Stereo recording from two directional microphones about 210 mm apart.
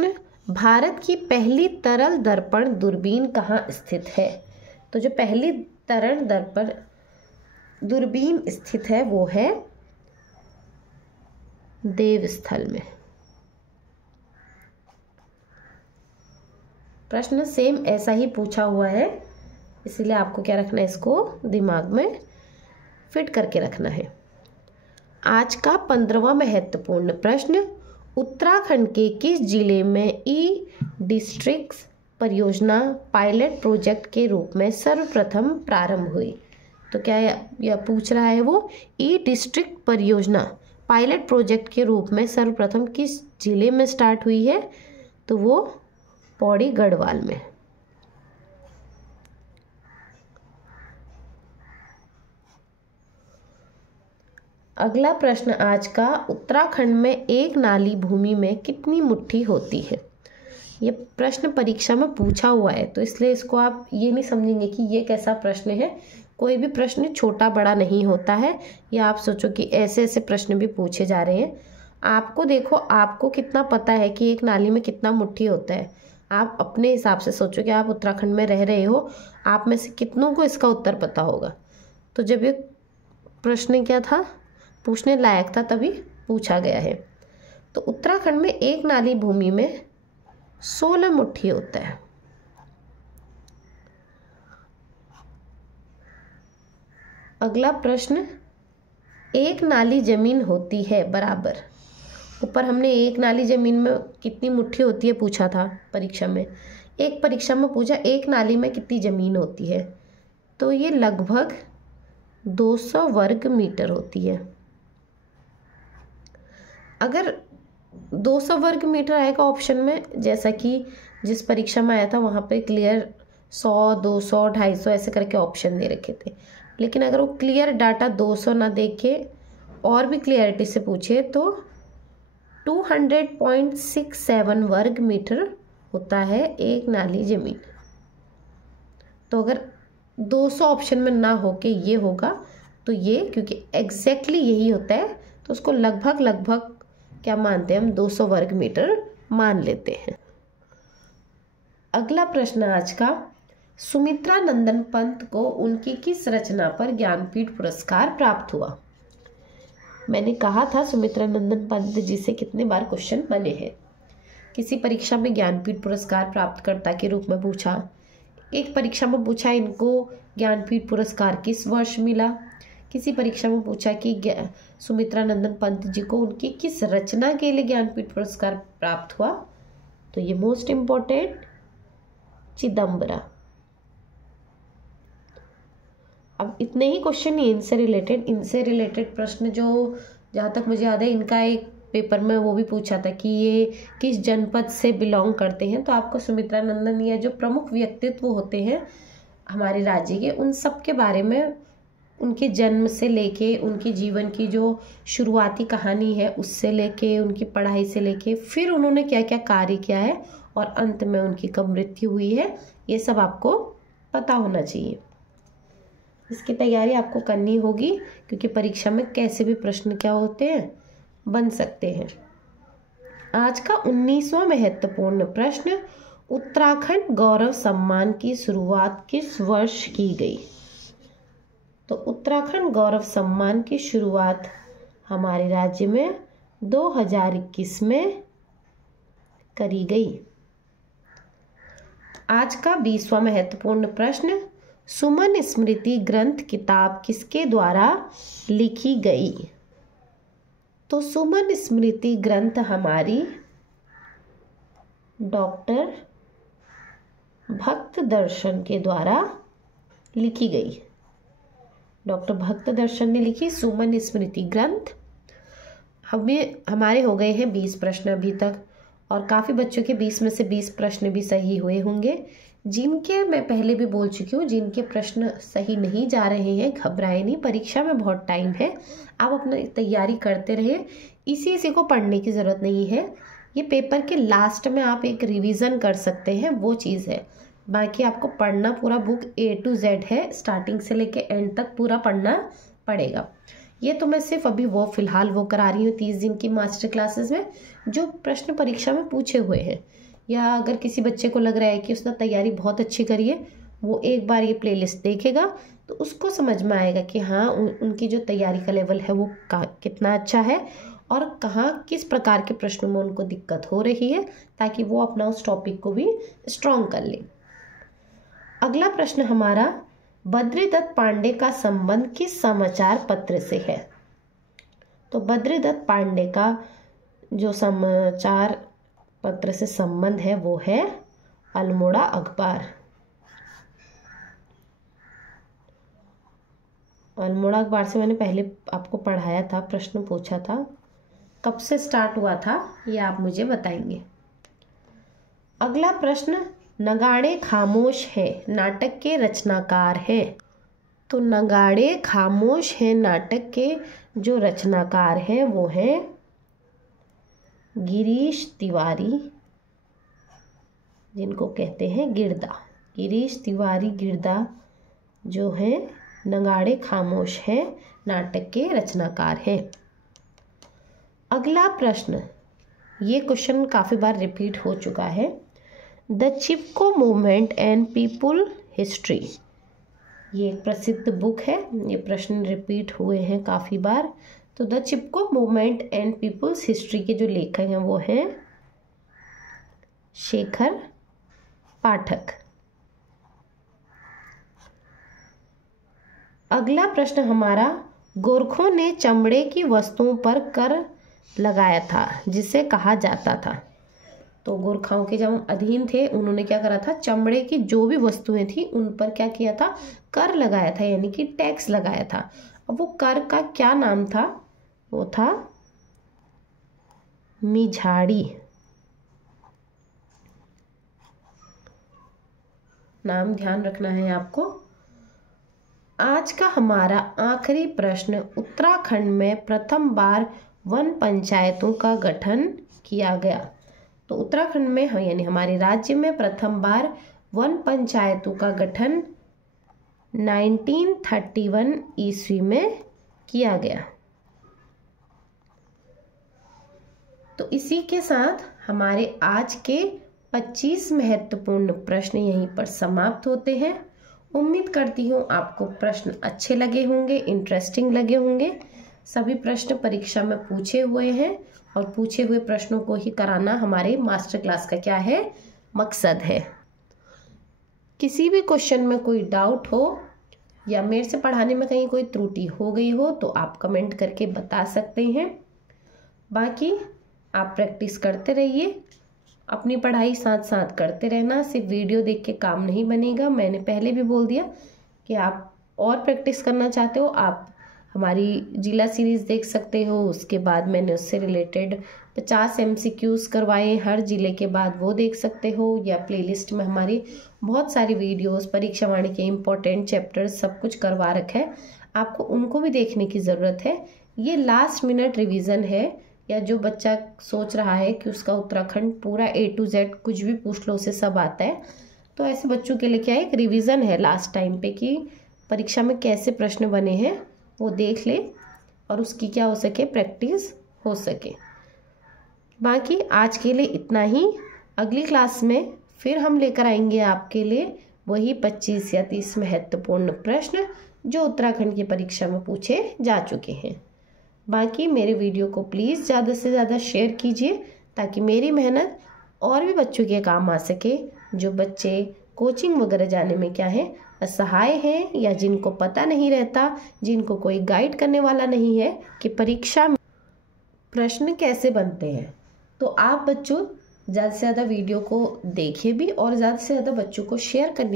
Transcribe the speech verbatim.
भारत की पहली तरल दर्पण दूरबीन कहाँ स्थित है? तो जो पहली तरल दर्पण दूरबीन स्थित है वो है देवस्थल में। प्रश्न सेम ऐसा ही पूछा हुआ है, इसीलिए आपको क्या रखना है, इसको दिमाग में फिट करके रखना है। आज का पंद्रहवां महत्वपूर्ण प्रश्न, उत्तराखंड के किस जिले में ई डिस्ट्रिक्ट्स परियोजना पायलट प्रोजेक्ट के रूप में सर्वप्रथम प्रारंभ हुई? तो क्या यह पूछ रहा है वो ई डिस्ट्रिक्ट परियोजना पायलट प्रोजेक्ट के रूप में सर्वप्रथम किस जिले में स्टार्ट हुई है? तो वो पौड़ी गढ़वाल में। अगला प्रश्न आज का, उत्तराखंड में एक नाली भूमि में कितनी मुट्ठी होती है? ये प्रश्न परीक्षा में पूछा हुआ है, तो इसलिए इसको आप ये नहीं समझेंगे कि ये कैसा प्रश्न है। कोई भी प्रश्न छोटा बड़ा नहीं होता है, या आप सोचो कि ऐसे ऐसे प्रश्न भी पूछे जा रहे हैं। आपको देखो, आपको कितना पता है कि एक नाली में कितना मुट्ठी होता है। आप अपने हिसाब से सोचो कि आप उत्तराखंड में रह रहे हो, आप में से कितनों को इसका उत्तर पता होगा। तो जब ये प्रश्न क्या था, पूछने लायक था, तभी पूछा गया है। तो उत्तराखंड में एक नाली भूमि में सोलह मुट्ठी होता है। अगला प्रश्न, एक नाली जमीन होती है बराबर, ऊपर हमने एक नाली जमीन में कितनी मुट्ठी होती है पूछा था परीक्षा में। एक परीक्षा में पूछा एक नाली में कितनी जमीन होती है, तो ये लगभग दो सौ वर्ग मीटर होती है। अगर दो सौ वर्ग मीटर आएगा ऑप्शन में, जैसा कि जिस परीक्षा में आया था वहाँ पे क्लियर सौ, दो सौ, ढाई सौ ऐसे करके ऑप्शन दे रखे थे, लेकिन अगर वो क्लियर डाटा दो सौ ना देखे और भी क्लियरिटी से पूछे तो दो सौ पॉइंट सिक्स सेवन वर्ग मीटर होता है एक नाली जमीन। तो अगर दो सौ ऑप्शन में ना होके ये होगा तो ये, क्योंकि एग्जैक्टली यही होता है, तो उसको लगभग लगभग क्या मानते हैं हम, दो सौ वर्ग मीटर मान लेते हैं। अगला प्रश्न आज का, सुमित्रा नंदन पंत को उनकी किस रचना पर ज्ञानपीठ पुरस्कार प्राप्त हुआ? मैंने कहा था सुमित्रा नंदन पंत जी से कितने बार क्वेश्चन बने हैं। किसी परीक्षा में ज्ञानपीठ पुरस्कार प्राप्तकर्ता के रूप में पूछा, एक परीक्षा में पूछा इनको ज्ञानपीठ पुरस्कार किस वर्ष मिला, किसी परीक्षा में पूछा कि सुमित्रा नंदन पंत जी को उनकी किस रचना के लिए ज्ञानपीठ पुरस्कार प्राप्त हुआ। तो ये मोस्ट इम्पोर्टेंट, चिदम्बरा। अब इतने ही क्वेश्चन ही इनसे रिलेटेड इनसे रिलेटेड प्रश्न जो जहाँ तक मुझे याद है, इनका एक पेपर में वो भी पूछा था कि ये किस जनपद से बिलोंग करते हैं। तो आपको सुमित्रा नंदन या जो प्रमुख व्यक्तित्व होते हैं हमारे राज्य के, उन सब के बारे में, उनके जन्म से लेके उनके जीवन की जो शुरुआती कहानी है उससे लेके उनकी पढ़ाई से लेके फिर उन्होंने क्या क्या कार्य किया है और अंत में उनकी कब मृत्यु हुई है, ये सब आपको पता होना चाहिए। इसकी तैयारी आपको करनी होगी, क्योंकि परीक्षा में कैसे भी प्रश्न क्या होते हैं, बन सकते हैं। आज का उन्नीसवां महत्वपूर्ण प्रश्न, उत्तराखंड गौरव सम्मान की शुरुआत किस वर्ष की गई? तो उत्तराखंड गौरव सम्मान की शुरुआत हमारे राज्य में दो हज़ार इक्कीस में करी गई। आज का बीसवां महत्वपूर्ण प्रश्न, सुमन स्मृति ग्रंथ किताब किसके द्वारा लिखी गई? तो सुमन स्मृति ग्रंथ हमारी डॉक्टर भक्त दर्शन के द्वारा लिखी गई। डॉक्टर भक्त दर्शन ने लिखी सुमन स्मृति ग्रंथ। हमें हमारे हो गए हैं बीस प्रश्न अभी तक, और काफ़ी बच्चों के बीस में से बीस प्रश्न भी सही हुए होंगे। जिनके मैं पहले भी बोल चुकी हूँ, जिनके प्रश्न सही नहीं जा रहे हैं, घबराए नहीं, परीक्षा में बहुत टाइम है, आप अपनी तैयारी करते रहें। इसी इसी को पढ़ने की ज़रूरत नहीं है। ये पेपर के लास्ट में आप एक रिवीजन कर सकते हैं, वो चीज़ है। बाकी आपको पढ़ना पूरा बुक ए टू जेड है, स्टार्टिंग से लेके एंड तक पूरा पढ़ना पड़ेगा। ये तो मैं सिर्फ अभी वो फिलहाल वो करा रही हूँ तीस दिन की मास्टर क्लासेस में जो प्रश्न परीक्षा में पूछे हुए हैं, या अगर किसी बच्चे को लग रहा है कि उसने तैयारी बहुत अच्छी करी है, वो एक बार ये प्लेलिस्ट देखेगा तो उसको समझ में आएगा कि हाँ उन, उनकी जो तैयारी का लेवल है वो कितना अच्छा है और कहाँ किस प्रकार के प्रश्नों में उनको दिक्कत हो रही है, ताकि वो अपना उस टॉपिक को भी स्ट्रॉन्ग कर ले। अगला प्रश्न हमारा, बद्रीदत्त पांडे का संबंध किस समाचार पत्र से है? तो बद्रीदत्त पांडे का जो समाचार पत्र से संबंध है वो है अल्मोड़ा अखबार। अल्मोड़ा अखबार से मैंने पहले आपको पढ़ाया था, प्रश्न पूछा था, कब से स्टार्ट हुआ था ये आप मुझे बताएंगे। अगला प्रश्न, नगाड़े खामोश है नाटक के रचनाकार हैं। तो नगाड़े खामोश है नाटक के जो रचनाकार हैं वो हैं गिरीश तिवारी, जिनको कहते हैं गिरदा। गिरीश तिवारी गिरदा जो हैं नगाड़े खामोश है नाटक के रचनाकार हैं। अगला प्रश्न, ये क्वेश्चन काफ़ी बार रिपीट हो चुका है। The Chipko movement and people history, ये एक प्रसिद्ध बुक है, ये प्रश्न रिपीट हुए हैं काफ़ी बार। तो the Chipko movement and people's history के जो लेखक हैं वो हैं शेखर पाठक। अगला प्रश्न हमारा, गोरखों ने चमड़े की वस्तुओं पर कर लगाया था जिसे कहा जाता था। तो गोरखाओं के जब अधीन थे उन्होंने क्या करा था, चमड़े की जो भी वस्तुएं थी उन पर क्या किया था, कर लगाया था, यानी कि टैक्स लगाया था। अब वो कर का क्या नाम था, वो था मिझाड़ी, नाम ध्यान रखना है आपको। आज का हमारा आखिरी प्रश्न, उत्तराखंड में प्रथम बार वन पंचायतों का गठन किया गया। तो उत्तराखंड में यानी हमारे राज्य में प्रथम बार वन पंचायतों का गठन उन्नीस सौ इकतीस ईस्वी में किया गया। तो इसी के साथ हमारे आज के पच्चीस महत्वपूर्ण प्रश्न यहीं पर समाप्त होते हैं। उम्मीद करती हूँ आपको प्रश्न अच्छे लगे होंगे, इंटरेस्टिंग लगे होंगे। सभी प्रश्न परीक्षा में पूछे हुए हैं और पूछे हुए प्रश्नों को ही कराना हमारे मास्टर क्लास का क्या है, मकसद है। किसी भी क्वेश्चन में कोई डाउट हो या मेरे से पढ़ाने में कहीं कोई त्रुटि हो गई हो तो आप कमेंट करके बता सकते हैं। बाकी आप प्रैक्टिस करते रहिए, अपनी पढ़ाई साथ साथ करते रहना। सिर्फ वीडियो देख के काम नहीं बनेगा, मैंने पहले भी बोल दिया कि आप और प्रैक्टिस करना चाहते हो आप हमारी जिला सीरीज़ देख सकते हो। उसके बाद मैंने उससे रिलेटेड पचास एमसीक्यूज़ करवाए हर जिले के बाद, वो देख सकते हो। या प्लेलिस्ट में हमारी बहुत सारी वीडियोस परीक्षा वाणी के इम्पोर्टेंट चैप्टर्स सब कुछ करवा रखा है, आपको उनको भी देखने की ज़रूरत है। ये लास्ट मिनट रिवीजन है, या जो बच्चा सोच रहा है कि उसका उत्तराखंड पूरा ए टू जेड कुछ भी पूछ लो उसे सब आता है, तो ऐसे बच्चों के लिए क्या है, एक रिवीजन है लास्ट टाइम पे कि परीक्षा में कैसे प्रश्न बने हैं वो देख ले और उसकी क्या हो सके, प्रैक्टिस हो सके। बाकी आज के लिए इतना ही। अगली क्लास में फिर हम लेकर आएंगे आपके लिए वही पच्चीस या तीस महत्वपूर्ण प्रश्न जो उत्तराखंड की परीक्षा में पूछे जा चुके हैं। बाकी मेरे वीडियो को प्लीज़ ज़्यादा से ज़्यादा शेयर कीजिए ताकि मेरी मेहनत और भी बच्चों के काम आ सके, जो बच्चे कोचिंग वगैरह जाने में क्या है, असहाय हैं, या जिनको पता नहीं रहता, जिनको कोई गाइड करने वाला नहीं है कि परीक्षा में प्रश्न कैसे बनते हैं। तो आप बच्चों ज़्यादा से ज़्यादा वीडियो को देखिए भी और ज़्यादा से ज़्यादा बच्चों को शेयर करने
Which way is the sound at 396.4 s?
40° right (ahead or behind).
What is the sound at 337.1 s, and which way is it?
Speech, 30° right (ahead or behind).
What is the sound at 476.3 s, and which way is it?
A woman's voice, 40° right (ahead or behind).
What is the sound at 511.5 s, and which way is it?
Speech, 40° right (ahead or behind).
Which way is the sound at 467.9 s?
40° right (ahead or behind).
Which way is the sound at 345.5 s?
35° right (ahead or behind).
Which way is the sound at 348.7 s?
40° right (ahead or behind).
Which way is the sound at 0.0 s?
45° right (ahead or behind).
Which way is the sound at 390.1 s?
35° right (ahead or behind).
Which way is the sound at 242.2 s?
40° right (ahead or behind).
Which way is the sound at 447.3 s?
45° right (ahead or behind).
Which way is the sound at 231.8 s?
30° right (ahead or behind).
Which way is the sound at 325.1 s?
35° right (ahead or behind).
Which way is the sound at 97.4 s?
45° right (ahead or behind).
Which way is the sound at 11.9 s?
45° right (ahead or behind).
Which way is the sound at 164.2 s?
40° right (ahead or behind).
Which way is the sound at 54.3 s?
45° right (ahead or behind).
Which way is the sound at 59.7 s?
50° right (ahead or behind).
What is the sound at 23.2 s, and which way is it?
Speech, 45° right (ahead or behind).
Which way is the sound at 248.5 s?
35° right (ahead or behind).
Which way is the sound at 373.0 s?
40° right (ahead or behind).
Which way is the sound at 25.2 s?
50° right (ahead or behind).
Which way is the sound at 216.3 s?
30° right (ahead or behind).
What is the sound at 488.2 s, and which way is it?
Speech, 40° right (ahead or behind).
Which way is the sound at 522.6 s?
45° right (ahead or behind).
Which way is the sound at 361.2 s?
35° right (ahead or behind).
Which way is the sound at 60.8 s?
45° right (ahead or behind).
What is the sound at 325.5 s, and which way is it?
Speech, 35° right (ahead or behind).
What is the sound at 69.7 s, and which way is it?
Speech, 45° right (ahead or behind).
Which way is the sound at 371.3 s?
35° right (ahead or behind).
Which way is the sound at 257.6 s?
30° right (ahead or behind).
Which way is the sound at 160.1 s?
25° right (ahead or behind).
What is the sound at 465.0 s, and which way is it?
A woman's voice, 45° right (ahead or behind).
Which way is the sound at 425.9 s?
40° right (ahead or behind).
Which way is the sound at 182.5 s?
25° right (ahead or behind).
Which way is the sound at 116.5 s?
50° right (ahead or behind).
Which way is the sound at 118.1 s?
50° right (ahead or behind).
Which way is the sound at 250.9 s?
40° right (ahead or behind).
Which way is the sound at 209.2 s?
40° right (ahead or behind).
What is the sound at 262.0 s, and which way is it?
Speech, 30° right (ahead or behind).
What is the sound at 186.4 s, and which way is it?
A woman's voice, 30° right (ahead or behind).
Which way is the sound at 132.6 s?
50° right (ahead or behind).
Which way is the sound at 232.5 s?
35° right (ahead or behind).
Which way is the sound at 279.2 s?
45° right (ahead or behind).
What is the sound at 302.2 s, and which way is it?
Speech, 40° right (ahead or behind).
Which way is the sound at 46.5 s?
45° right (ahead or behind).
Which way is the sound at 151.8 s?
40° right (ahead or behind).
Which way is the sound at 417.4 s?
35° right (ahead or behind).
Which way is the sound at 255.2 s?
30° right (ahead or behind).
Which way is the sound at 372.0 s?
40° right (ahead or behind).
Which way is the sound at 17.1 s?
45° right (ahead or behind).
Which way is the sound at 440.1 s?
40° right (ahead or behind).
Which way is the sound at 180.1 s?
25° right (ahead or behind).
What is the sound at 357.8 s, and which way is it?
A woman's voice, 35° right (ahead or behind).